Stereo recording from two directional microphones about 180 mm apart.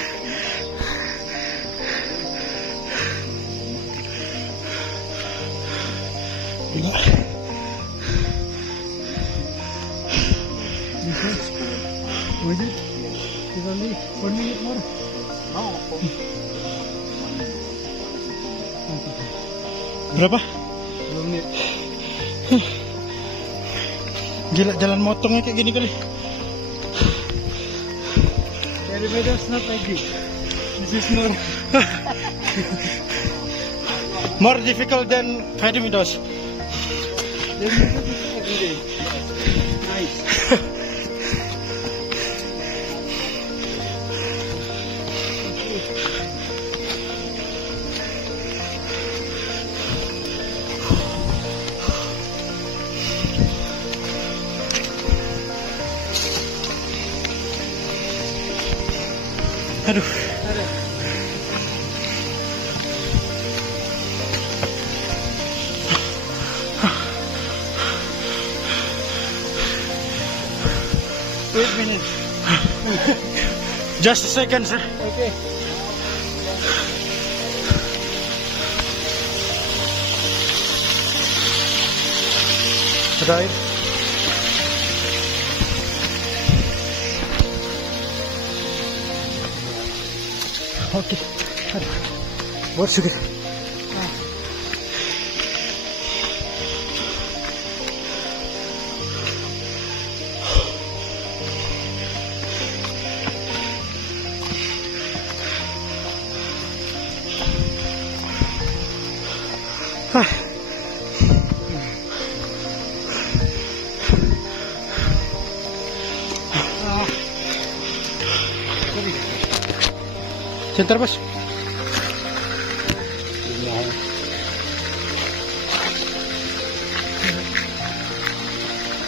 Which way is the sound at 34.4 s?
25° left (ahead or behind).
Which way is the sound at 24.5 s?
25° left (ahead or behind).